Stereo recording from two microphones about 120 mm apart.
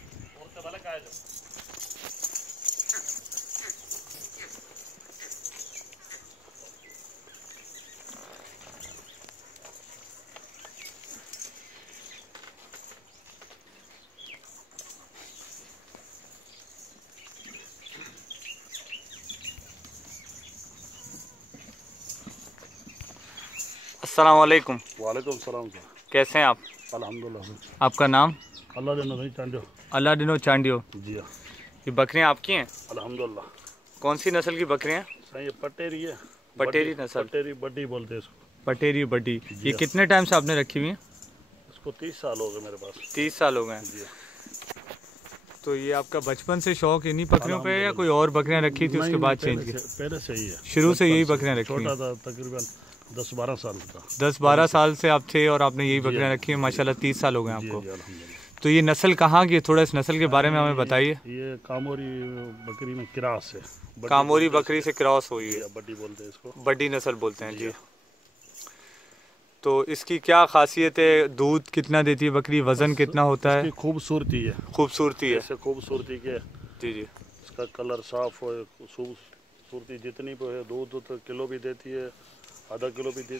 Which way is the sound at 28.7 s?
10° right (ahead or behind).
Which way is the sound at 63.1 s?
5° right (ahead or behind).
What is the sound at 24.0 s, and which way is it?
Speech, centre (ahead or behind).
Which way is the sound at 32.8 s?
10° right (ahead or behind).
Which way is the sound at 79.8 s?
10° right (ahead or behind).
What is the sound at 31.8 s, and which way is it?
Speech, 5° left (ahead or behind).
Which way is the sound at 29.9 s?
10° left (ahead or behind).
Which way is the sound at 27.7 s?
10° left (ahead or behind).